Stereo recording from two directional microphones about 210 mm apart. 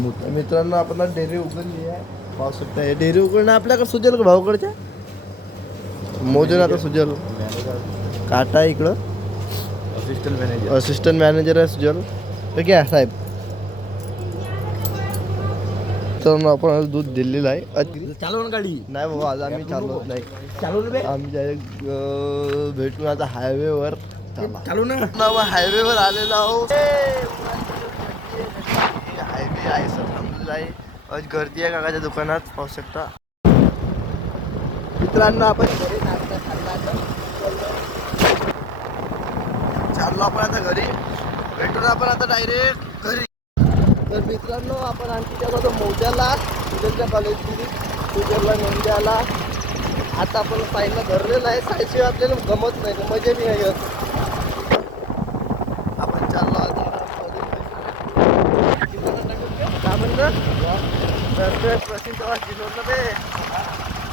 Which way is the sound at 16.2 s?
Centre (ahead or behind).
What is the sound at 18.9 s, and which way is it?
Speech, 5° right (ahead or behind).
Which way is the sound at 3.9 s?
15° left (ahead or behind).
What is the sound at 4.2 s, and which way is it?
Speech, centre (ahead or behind).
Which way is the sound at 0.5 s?
15° left (ahead or behind).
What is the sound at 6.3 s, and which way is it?
Speech, 5° left (ahead or behind).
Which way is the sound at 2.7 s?
40° left (ahead or behind).